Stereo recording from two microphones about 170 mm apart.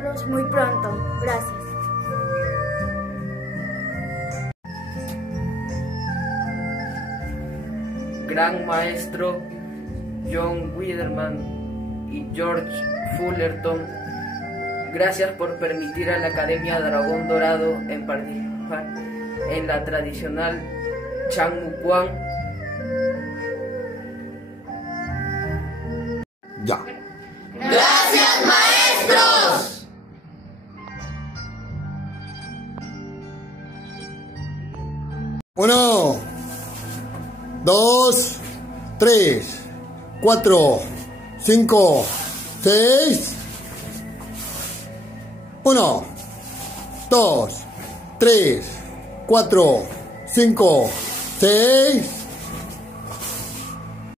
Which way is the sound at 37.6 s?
15° left (ahead or behind).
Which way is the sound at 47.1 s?
15° left (ahead or behind).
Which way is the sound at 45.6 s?
15° left (ahead or behind).